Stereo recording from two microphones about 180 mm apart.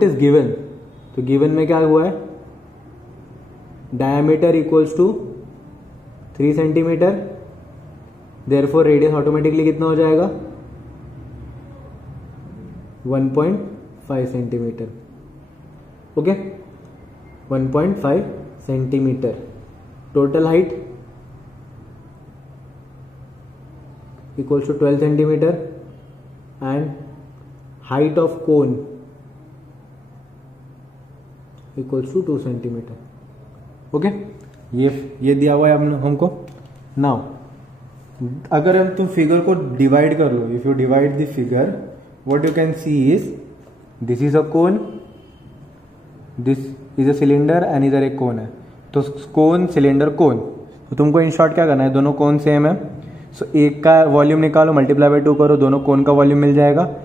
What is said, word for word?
Is given, तो given में क्या हुआ है, diameter equals to three centimetre, therefore radius automatically कितना हो जाएगा, one point five centimetre. Okay, one point five centimetre. Total height equals to twelve centimetre and height of cone equals to two centimetre. Okay, ये ये दिया हुआ है हमको। Now अगर हम तुम फिगर को डिवाइड कर लो, if you divide the figure, what you can see is this is a cone, this is a cylinder and इधर एक कोन है, तो कोन सिलेंडर कोन, तो तुमको इन शॉर्ट क्या करना है, दोनों कोन सेम है, सो so एक का वॉल्यूम निकालो, मल्टीप्लाई बाय टू करो, दोनों कोन का वॉल्यूम मिल जाएगा।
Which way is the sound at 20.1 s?
10° left (ahead or behind).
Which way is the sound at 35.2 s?
45° right (ahead or behind).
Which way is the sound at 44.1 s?
Centre (ahead or behind).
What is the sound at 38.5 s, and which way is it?
A man's voice, 30° right (ahead or behind).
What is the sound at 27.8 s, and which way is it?
A man's voice, 10° left (ahead or behind).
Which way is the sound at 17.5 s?
15° left (ahead or behind).